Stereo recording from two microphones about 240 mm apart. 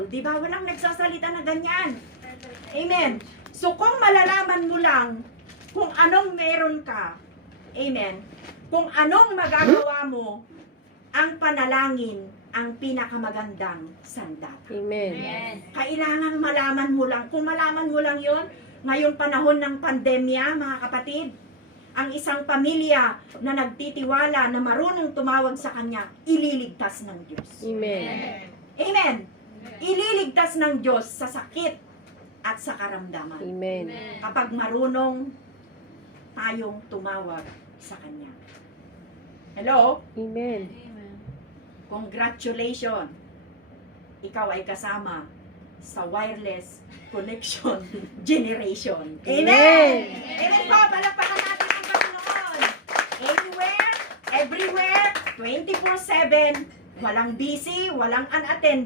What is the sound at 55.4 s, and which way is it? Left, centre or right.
A woman's voice, left.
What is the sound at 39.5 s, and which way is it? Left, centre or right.
A man's voice, left.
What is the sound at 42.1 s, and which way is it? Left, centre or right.
Speech, left.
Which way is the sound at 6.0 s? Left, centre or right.
Left.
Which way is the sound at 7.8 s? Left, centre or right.
Left.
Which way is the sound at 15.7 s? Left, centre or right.
Left.